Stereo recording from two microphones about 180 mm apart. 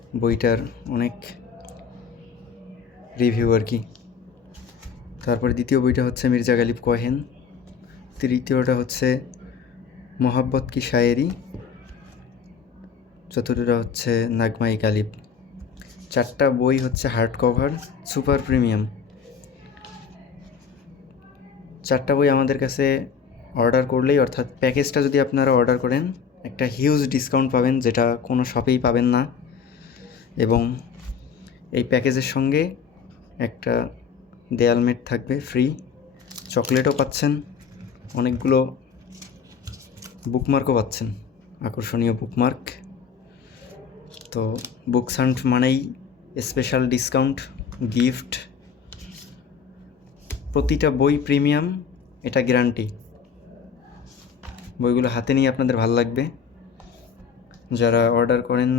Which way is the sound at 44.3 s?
70° left (ahead or behind).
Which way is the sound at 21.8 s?
55° left (ahead or behind).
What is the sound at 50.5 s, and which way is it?
Speech, 70° left (ahead or behind).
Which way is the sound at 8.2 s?
60° left (ahead or behind).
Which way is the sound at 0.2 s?
60° left (ahead or behind).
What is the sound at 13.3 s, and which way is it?
Speech, 65° left (ahead or behind).